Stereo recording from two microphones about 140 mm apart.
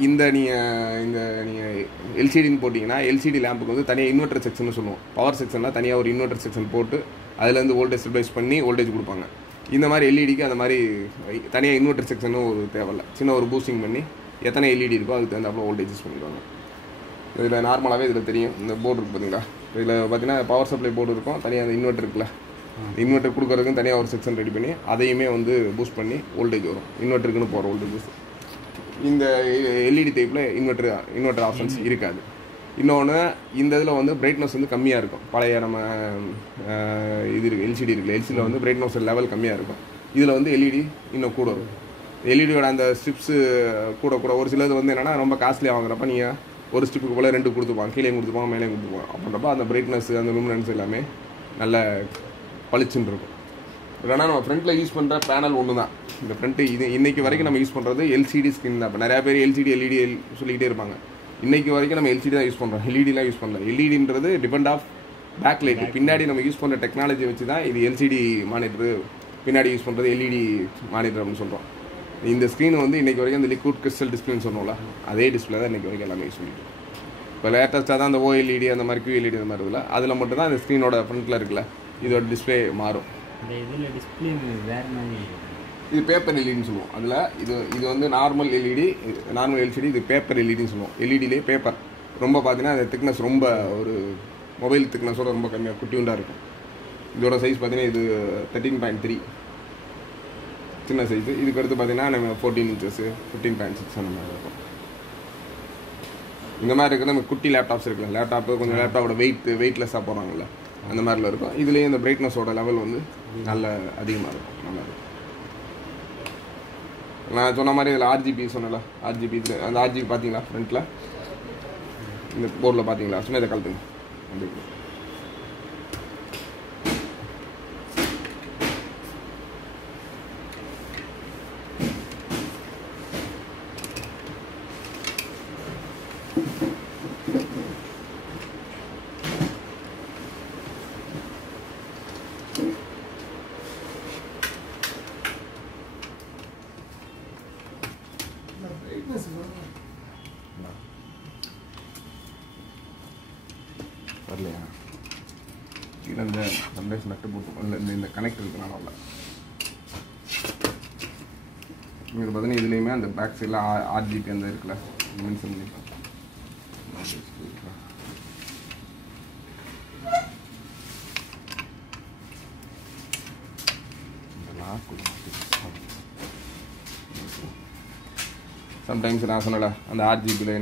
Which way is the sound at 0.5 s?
25° left (ahead or behind).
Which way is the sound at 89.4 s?
55° left (ahead or behind).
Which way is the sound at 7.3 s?
60° left (ahead or behind).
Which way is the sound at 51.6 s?
55° left (ahead or behind).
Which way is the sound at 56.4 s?
60° left (ahead or behind).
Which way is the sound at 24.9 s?
65° left (ahead or behind).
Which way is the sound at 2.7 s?
75° left (ahead or behind).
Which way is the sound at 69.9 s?
40° left (ahead or behind).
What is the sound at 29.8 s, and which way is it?
Speech, 60° left (ahead or behind).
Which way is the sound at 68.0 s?
60° left (ahead or behind).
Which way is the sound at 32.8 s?
50° left (ahead or behind).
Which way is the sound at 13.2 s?
50° left (ahead or behind).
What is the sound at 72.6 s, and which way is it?
A man's voice, 55° left (ahead or behind).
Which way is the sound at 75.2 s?
65° left (ahead or behind).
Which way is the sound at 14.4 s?
60° left (ahead or behind).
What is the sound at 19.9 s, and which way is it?
A man's voice, 55° left (ahead or behind).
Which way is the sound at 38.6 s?
50° left (ahead or behind).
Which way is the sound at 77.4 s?
55° left (ahead or behind).